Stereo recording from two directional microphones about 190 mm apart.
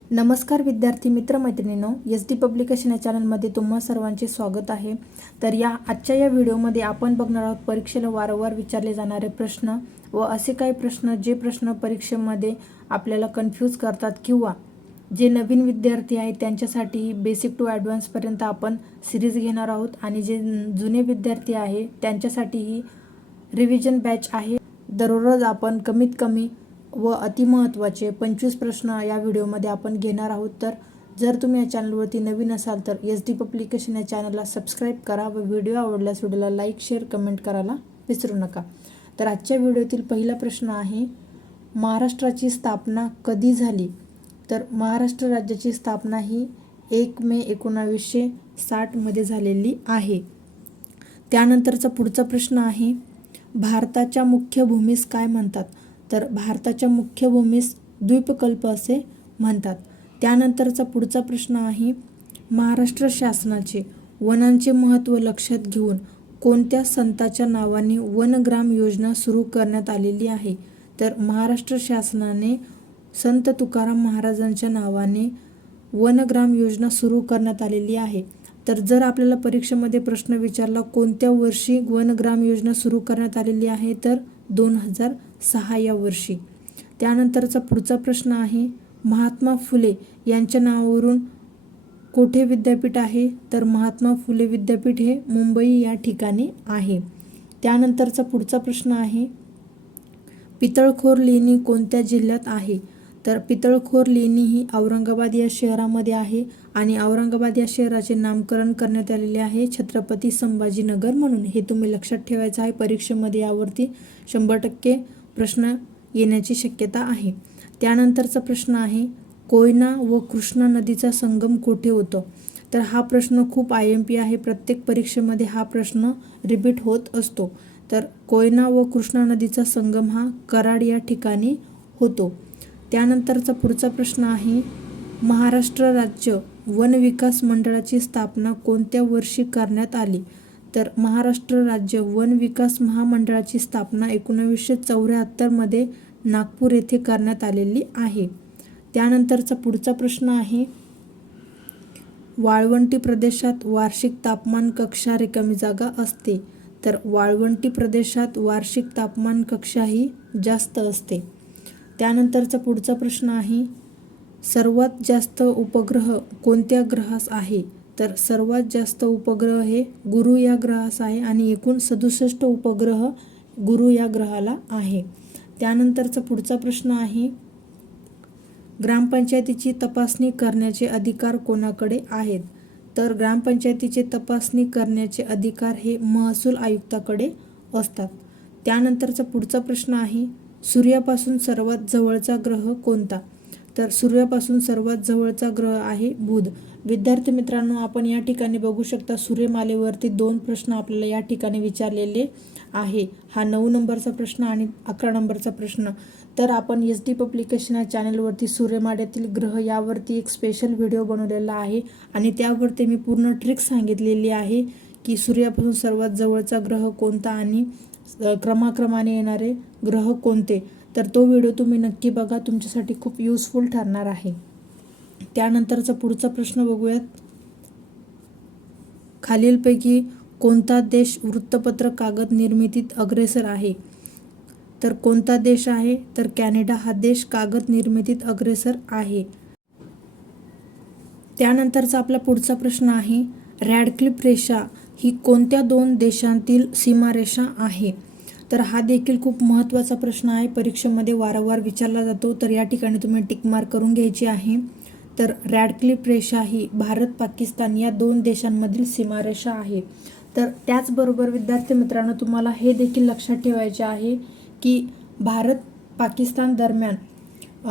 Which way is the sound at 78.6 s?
50° right (ahead or behind).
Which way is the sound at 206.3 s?
30° right (ahead or behind).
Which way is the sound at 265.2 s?
30° right (ahead or behind).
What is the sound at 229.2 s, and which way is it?
Speech, 50° right (ahead or behind).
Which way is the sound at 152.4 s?
50° right (ahead or behind).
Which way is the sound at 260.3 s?
10° right (ahead or behind).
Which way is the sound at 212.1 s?
40° right (ahead or behind).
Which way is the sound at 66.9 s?
50° right (ahead or behind).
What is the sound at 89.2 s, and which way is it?
Speech, 50° right (ahead or behind).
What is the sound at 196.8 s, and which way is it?
Speech, 30° right (ahead or behind).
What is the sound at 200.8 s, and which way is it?
A woman's voice, 30° right (ahead or behind).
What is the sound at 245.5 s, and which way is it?
A woman's voice, 50° right (ahead or behind).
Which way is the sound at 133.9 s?
50° right (ahead or behind).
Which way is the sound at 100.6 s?
50° right (ahead or behind).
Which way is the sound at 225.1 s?
35° right (ahead or behind).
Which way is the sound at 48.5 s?
40° right (ahead or behind).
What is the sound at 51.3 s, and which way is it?
Speech, 45° right (ahead or behind).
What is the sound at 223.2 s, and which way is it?
Speech, 20° right (ahead or behind).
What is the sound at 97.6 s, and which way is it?
A woman's voice, 35° right (ahead or behind).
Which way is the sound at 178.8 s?
45° right (ahead or behind).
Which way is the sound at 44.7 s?
20° right (ahead or behind).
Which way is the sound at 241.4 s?
45° right (ahead or behind).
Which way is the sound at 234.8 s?
50° right (ahead or behind).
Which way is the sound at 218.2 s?
30° right (ahead or behind).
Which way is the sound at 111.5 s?
40° right (ahead or behind).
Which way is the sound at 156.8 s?
55° right (ahead or behind).